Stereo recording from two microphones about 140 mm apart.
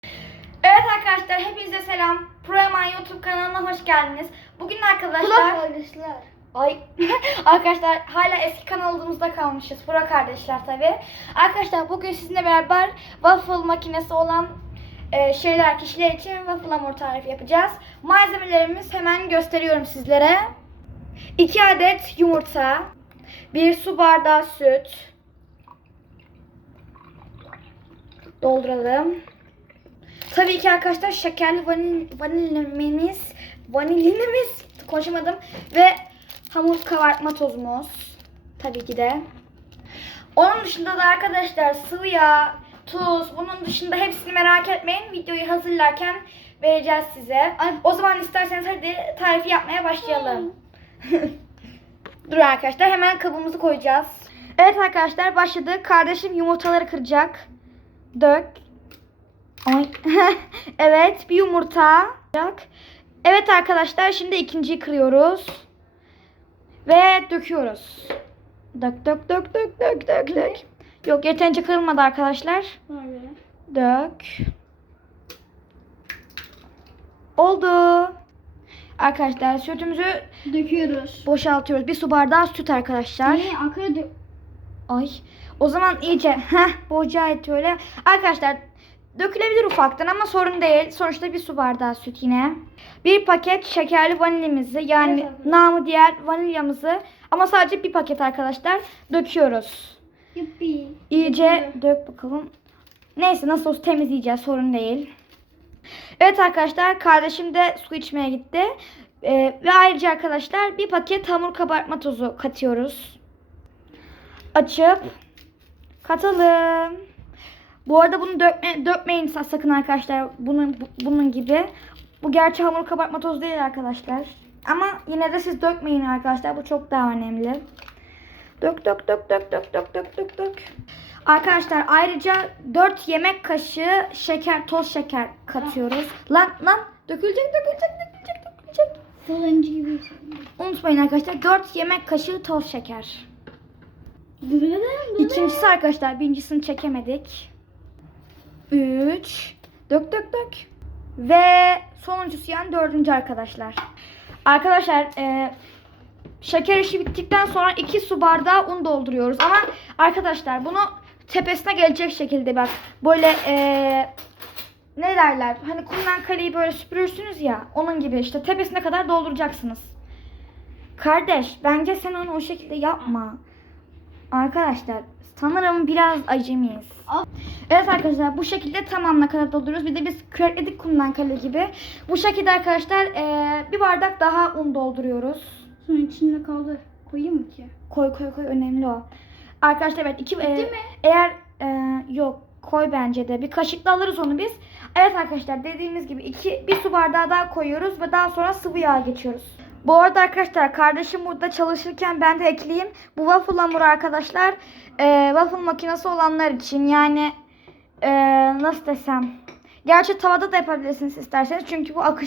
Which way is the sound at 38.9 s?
20° left (ahead or behind).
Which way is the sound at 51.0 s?
20° left (ahead or behind).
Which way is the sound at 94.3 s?
10° left (ahead or behind).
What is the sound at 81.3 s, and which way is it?
A woman's voice, 5° right (ahead or behind).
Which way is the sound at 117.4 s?
15° right (ahead or behind).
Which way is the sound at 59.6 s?
10° right (ahead or behind).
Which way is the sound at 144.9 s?
25° right (ahead or behind).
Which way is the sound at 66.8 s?
10° right (ahead or behind).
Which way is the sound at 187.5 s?
15° right (ahead or behind).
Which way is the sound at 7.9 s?
15° left (ahead or behind).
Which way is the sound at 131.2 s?
20° right (ahead or behind).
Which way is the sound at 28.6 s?
75° right (ahead or behind).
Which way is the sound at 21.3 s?
55° right (ahead or behind).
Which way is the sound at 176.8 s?
15° right (ahead or behind).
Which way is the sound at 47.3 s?
15° left (ahead or behind).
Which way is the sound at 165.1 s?
5° left (ahead or behind).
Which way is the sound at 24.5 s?
20° left (ahead or behind).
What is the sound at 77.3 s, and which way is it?
A child's voice, 10° right (ahead or behind).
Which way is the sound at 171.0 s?
10° right (ahead or behind).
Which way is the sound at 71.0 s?
Centre (ahead or behind).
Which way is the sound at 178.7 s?
5° left (ahead or behind).